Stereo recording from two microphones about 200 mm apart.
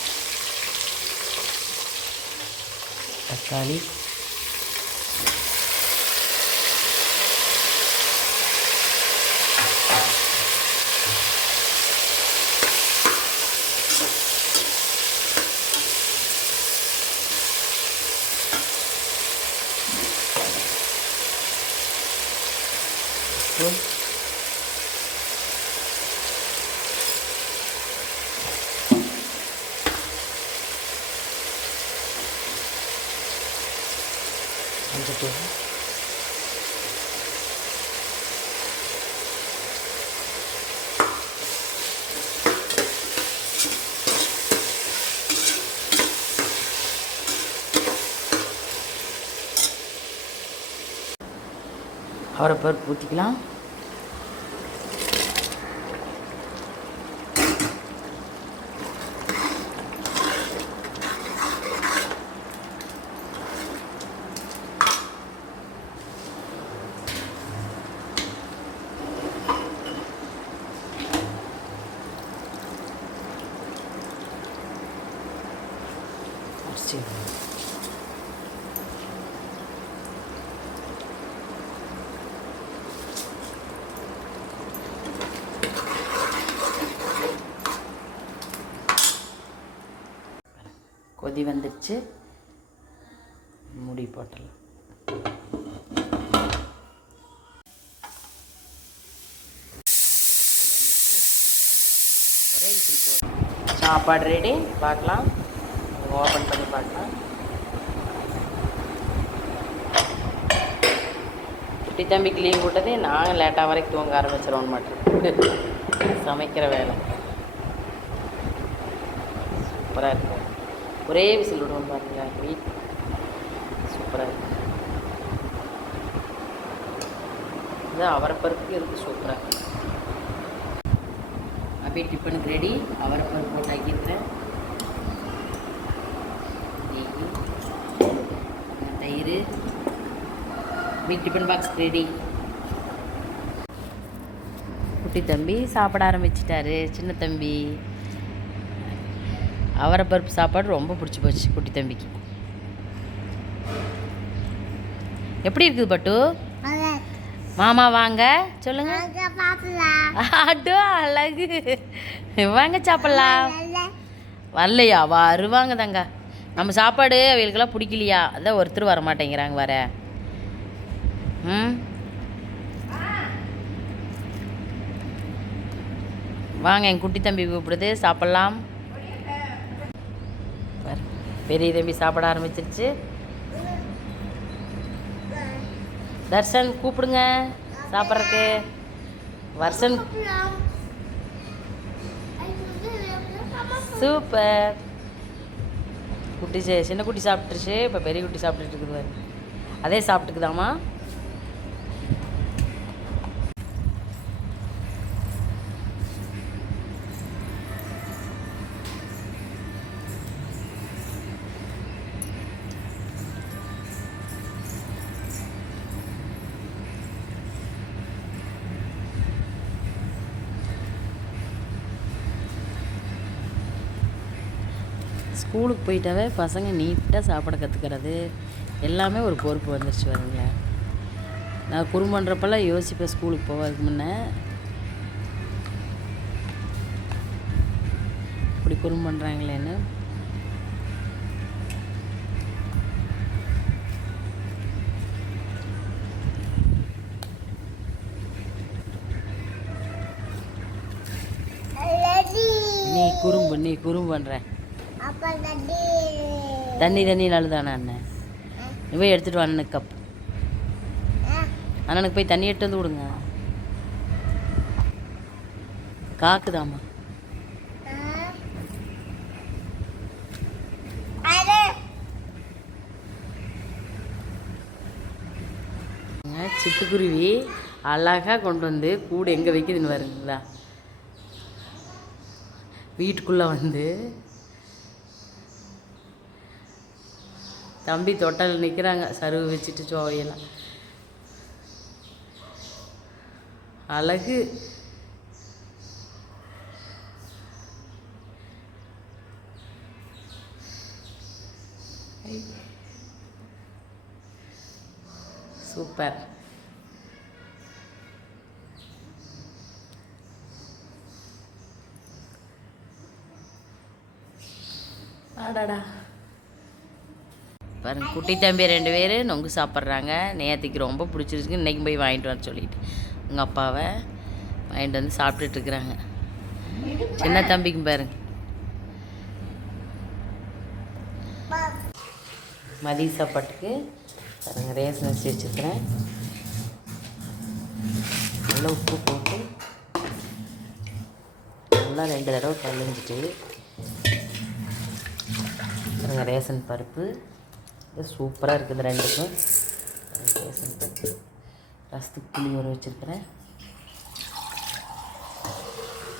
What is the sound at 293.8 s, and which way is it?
Speech, 15° left (ahead or behind).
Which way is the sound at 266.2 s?
5° left (ahead or behind).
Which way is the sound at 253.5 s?
Centre (ahead or behind).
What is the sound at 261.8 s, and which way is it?
Speech, 5° left (ahead or behind).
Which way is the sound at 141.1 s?
40° right (ahead or behind).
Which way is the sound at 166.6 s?
Centre (ahead or behind).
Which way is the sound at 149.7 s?
5° right (ahead or behind).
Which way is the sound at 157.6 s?
Centre (ahead or behind).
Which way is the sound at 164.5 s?
Centre (ahead or behind).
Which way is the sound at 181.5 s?
5° left (ahead or behind).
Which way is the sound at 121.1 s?
5° right (ahead or behind).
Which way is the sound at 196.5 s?
5° left (ahead or behind).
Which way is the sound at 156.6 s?
15° right (ahead or behind).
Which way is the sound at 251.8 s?
10° right (ahead or behind).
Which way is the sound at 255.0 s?
15° right (ahead or behind).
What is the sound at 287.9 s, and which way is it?
Speech, 15° left (ahead or behind).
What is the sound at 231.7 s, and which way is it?
Speech, centre (ahead or behind).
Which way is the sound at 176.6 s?
Centre (ahead or behind).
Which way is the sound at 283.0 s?
10° left (ahead or behind).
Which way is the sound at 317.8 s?
5° left (ahead or behind).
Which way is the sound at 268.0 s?
20° right (ahead or behind).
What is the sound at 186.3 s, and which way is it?
A woman's voice, 5° left (ahead or behind).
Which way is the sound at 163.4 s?
10° right (ahead or behind).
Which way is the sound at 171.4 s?
5° right (ahead or behind).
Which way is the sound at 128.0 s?
5° left (ahead or behind).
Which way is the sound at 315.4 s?
10° left (ahead or behind).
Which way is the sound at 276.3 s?
10° left (ahead or behind).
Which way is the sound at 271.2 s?
5° right (ahead or behind).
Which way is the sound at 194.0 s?
5° left (ahead or behind).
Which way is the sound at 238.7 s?
5° left (ahead or behind).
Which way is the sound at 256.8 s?
5° left (ahead or behind).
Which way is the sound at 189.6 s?
5° left (ahead or behind).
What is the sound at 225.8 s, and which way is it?
Speech, 5° left (ahead or behind).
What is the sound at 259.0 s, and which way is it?
Speech, 5° left (ahead or behind).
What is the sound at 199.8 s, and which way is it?
Speech, 5° left (ahead or behind).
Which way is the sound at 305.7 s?
10° left (ahead or behind).